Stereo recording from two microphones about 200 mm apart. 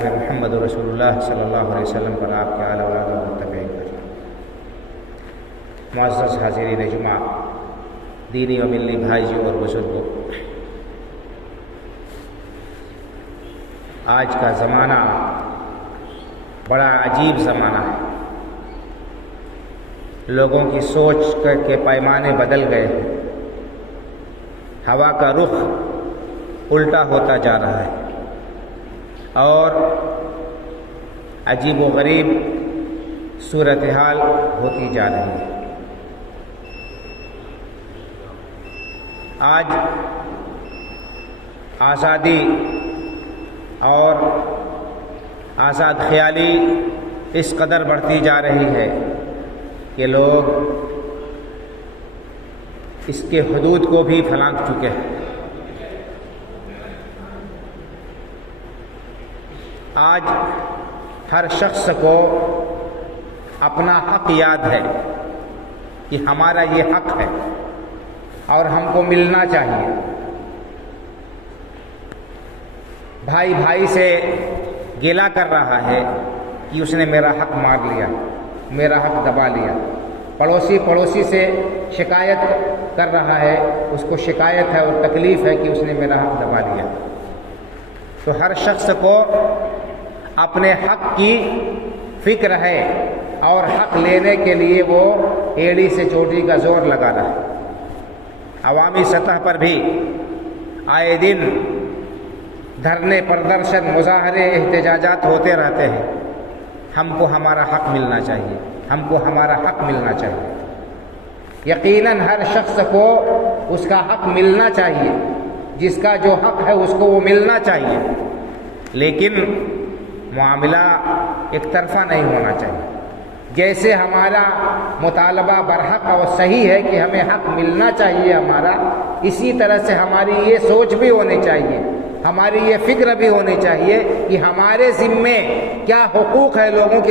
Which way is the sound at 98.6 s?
65° right (ahead or behind).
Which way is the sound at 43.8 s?
70° right (ahead or behind).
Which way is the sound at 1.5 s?
70° right (ahead or behind).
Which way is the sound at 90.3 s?
75° right (ahead or behind).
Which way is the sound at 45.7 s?
70° right (ahead or behind).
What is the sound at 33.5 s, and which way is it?
A man's voice, 70° right (ahead or behind).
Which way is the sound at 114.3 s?
60° right (ahead or behind).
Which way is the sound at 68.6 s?
60° right (ahead or behind).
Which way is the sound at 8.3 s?
65° right (ahead or behind).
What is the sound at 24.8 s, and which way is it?
A man's voice, 70° right (ahead or behind).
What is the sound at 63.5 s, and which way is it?
A man's voice, 65° right (ahead or behind).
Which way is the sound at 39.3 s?
70° right (ahead or behind).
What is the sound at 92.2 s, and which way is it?
A man's voice, 65° right (ahead or behind).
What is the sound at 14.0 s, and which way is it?
A man's voice, 70° right (ahead or behind).